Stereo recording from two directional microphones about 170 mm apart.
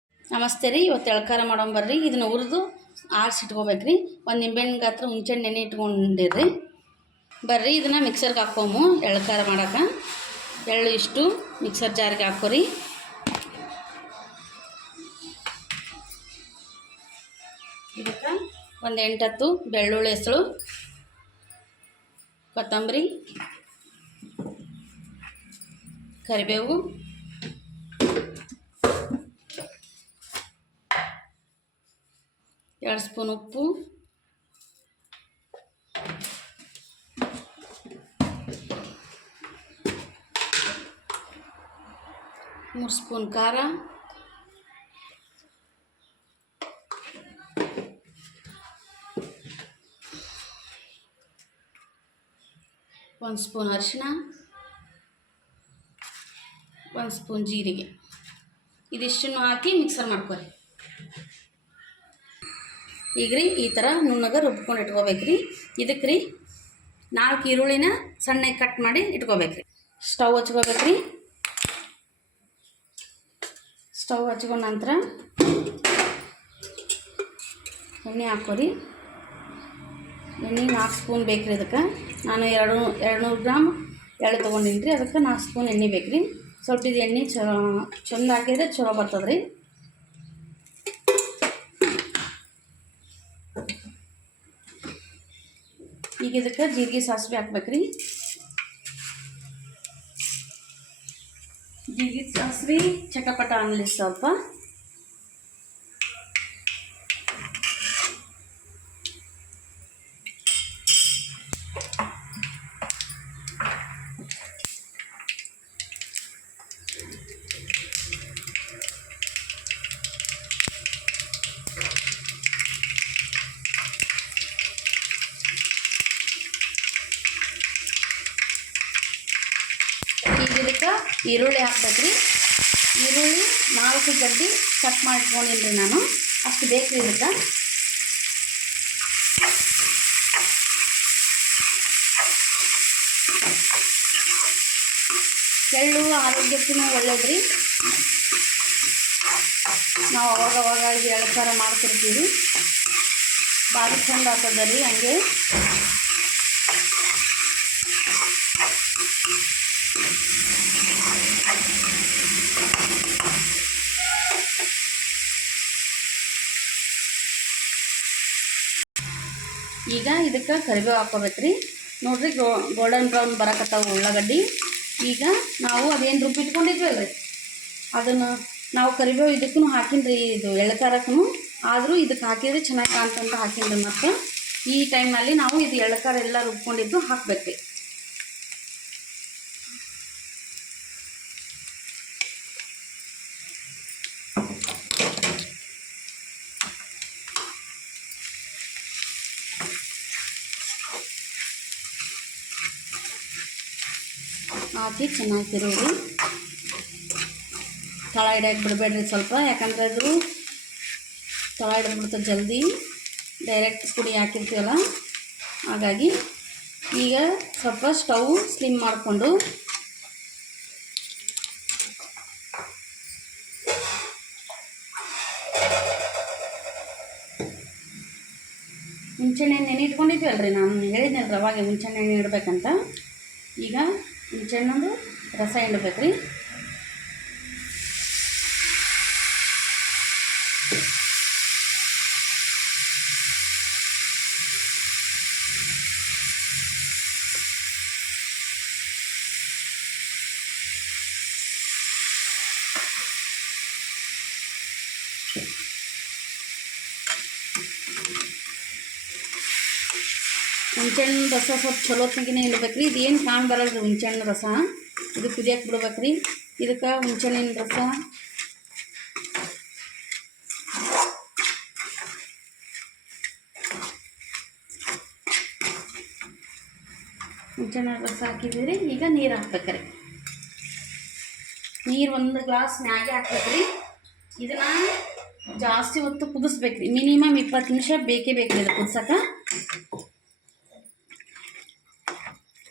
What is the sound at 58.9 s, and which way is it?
A woman's voice, 80° left.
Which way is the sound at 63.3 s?
60° left (ahead or behind).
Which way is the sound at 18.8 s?
65° left (ahead or behind).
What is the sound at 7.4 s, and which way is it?
A woman's voice, 60° left (ahead or behind).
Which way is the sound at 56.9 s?
80° left.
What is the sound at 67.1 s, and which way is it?
A woman's voice, 70° left (ahead or behind).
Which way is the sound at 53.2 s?
85° left.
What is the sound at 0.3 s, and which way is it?
A woman's voice, 45° left (ahead or behind).